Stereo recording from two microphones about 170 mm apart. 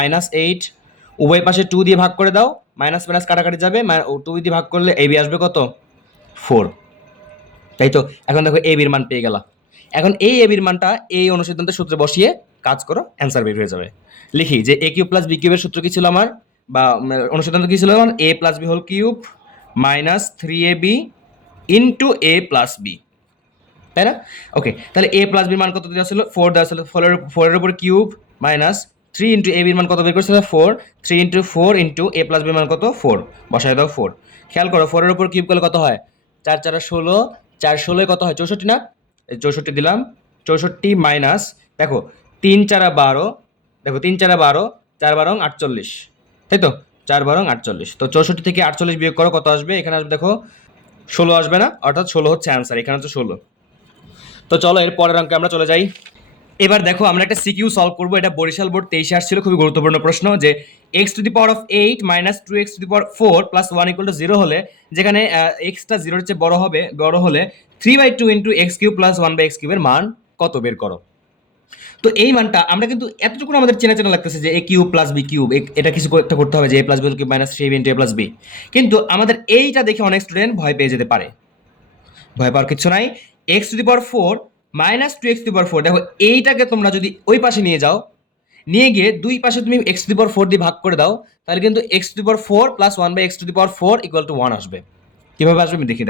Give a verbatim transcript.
Minus eight, উভয় পাশে two দিয়ে ভাগ করে দাও, মাইনাস মাইনাস কাটাকাটি যাবে, টু দিয়ে ভাগ করলে এ বি আসবে কত? ফোর, তাই তো? এখন দেখো এ বির মান পেয়ে গেলা। এখন এই এ বির মানটা এই অনুসিদ্ধান্তের সূত্রে বসিয়ে কাজ করো, অ্যান্সার বের হয়ে যাবে। লিখি যে এ কিউব প্লাস বি কিউবের সূত্র কি ছিল আমার, বা অনুসিদ্ধান্ত কি ছিল আমার? এ plus B whole cube minus three A B into A plus B, তাই না? ওকে, তাহলে এ প্লাস বির মান কত দেওয়া ছিল? ফোর দেওয়া ছিল। ফোরের ফোরের উপর কিউব মাইনাস থ্রি ইন্টু এ বির মান কত বের করছিল? Four. Three into four into এ প্লাস বির মান কত? ফোর। বসায় দাও ফোর। খেয়াল করো ফোরের উপর কিউব করলে কত হয়? চার চার ষোলো, চার ষোলোয় কত হয়? চৌষট্টি না? চৌষট্টি দিলাম, চৌষট্টি মাইনাস দেখো তিন চারা বারো, দেখো তিন চারা বারো, চার বারং আটচল্লিশ, তাই তো? চার বারং আটচল্লিশ। তো চৌষট্টি থেকে আটচল্লিশ বিয়োগ করো, কত আসবে? এখানে আসবে দেখো ষোলো আসবে না, অর্থাৎ ষোলো হচ্ছে অ্যান্সার, এখানে হচ্ছে ষোলো। তো চলো এর পরের অঙ্কে আমরা চলে যাই। এবার দেখো আমরা একটা সিকিউ সলভ করবো, এটা বরিশাল বোর্ড তেইশে আসছিল, খুবই গুরুত্বপূর্ণ প্রশ্ন, যে x to the power of eight minus two x to the power four plus one equal to zero হলে, যেখানে এক্সটা জিরোর চেয়ে বড় হবে, বড় হলে three by two into x cube plus one by x কিউবের মান কত বের করো। তো এই মানটা আমরা কিন্তু এতটুকু আমাদের চেনা চেনা লাগতেছে যে এ কিউব প্লাস বি কিউব, এটা কিছু একটা করতে হবে যে এ plus B cube minus three into এ প্লাস বি, কিন্তু আমাদের এইটা দেখে অনেক স্টুডেন্ট ভয় পেয়ে যেতে পারে। ভয় পাওয়ার কিছু নাই। X to the power four minus two x to the power four, দেখো এইটাকে তোমরা যদি ওই পাশে নিয়ে যাও, নিয়ে গিয়ে দুই পাশে তুমি x to the power four দিয়ে ভাগ করে দাও, তাহলে কিন্তু x to the power four plus one by x to the power four equal to one আসবে। কীভাবে আসবে আমি দেখি।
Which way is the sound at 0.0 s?
50° left (ahead or behind).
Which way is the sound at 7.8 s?
40° left (ahead or behind).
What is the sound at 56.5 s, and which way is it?
A man's voice, 65° left (ahead or behind).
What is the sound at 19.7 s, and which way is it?
Speech, 55° left (ahead or behind).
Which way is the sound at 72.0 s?
60° left (ahead or behind).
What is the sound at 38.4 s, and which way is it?
Speech, 50° left (ahead or behind).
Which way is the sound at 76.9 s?
55° left (ahead or behind).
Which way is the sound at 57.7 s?
60° left (ahead or behind).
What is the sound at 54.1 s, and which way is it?
A man's voice, 35° left (ahead or behind).